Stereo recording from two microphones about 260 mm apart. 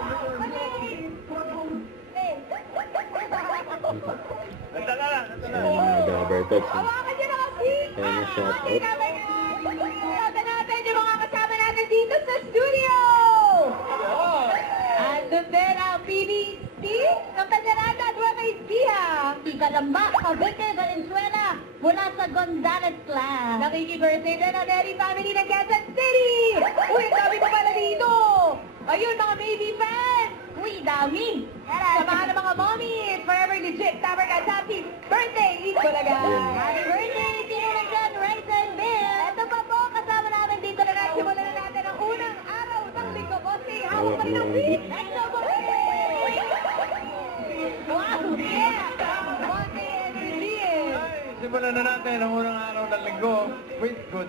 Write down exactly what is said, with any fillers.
Mga Dabber Tots. Kaya na shout out. Shout natin yung mga kasama natin dito sa studio. Andun din ang P B C, Kampañarata, Nueva Ecija, Ikalamba, Cavite, Valenzuela, mula sa Gonzales Clan. Nakiki-birthday din ang Neri family ng Quezon City. Uy, ang dami ko pala dito. Ayun, mga baby fans. Uy, dami. Sa mga mga mommies, forever legit, Taber Cats, happy birthday, Eat Bulaga. Happy birthday, Tino John, Raisa and Bill. Ito pa po, kasama namin dito na nagsimula na natin ang unang araw ng linggo po. Say, hawak pa rin ang week. Let's go, boy! Wow, yeah! Monday energy. Simulan na natin ang unang araw ng linggo with good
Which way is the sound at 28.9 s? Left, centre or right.
Centre.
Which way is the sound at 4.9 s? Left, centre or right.
Centre.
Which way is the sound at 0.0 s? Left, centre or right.
Centre.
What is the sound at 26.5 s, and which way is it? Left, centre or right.
A woman's voice, centre.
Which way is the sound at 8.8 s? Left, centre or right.
Centre.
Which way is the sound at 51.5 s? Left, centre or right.
Centre.